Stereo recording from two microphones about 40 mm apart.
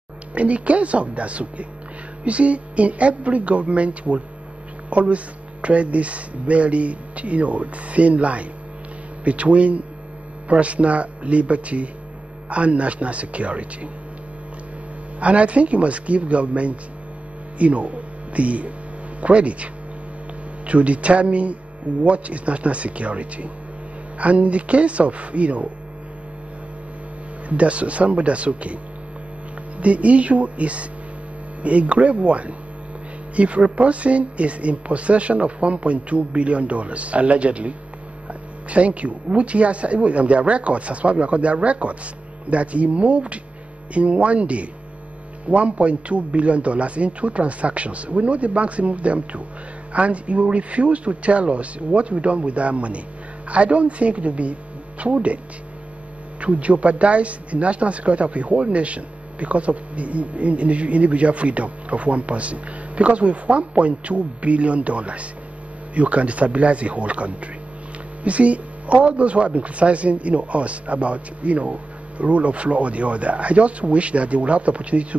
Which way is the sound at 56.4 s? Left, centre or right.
Right.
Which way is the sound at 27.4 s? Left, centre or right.
Right.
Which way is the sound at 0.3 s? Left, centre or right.
Right.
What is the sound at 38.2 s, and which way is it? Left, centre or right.
A man's voice, right.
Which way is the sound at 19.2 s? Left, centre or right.
Right.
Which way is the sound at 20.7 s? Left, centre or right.
Right.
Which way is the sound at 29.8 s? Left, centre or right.
Right.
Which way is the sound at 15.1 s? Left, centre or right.
Right.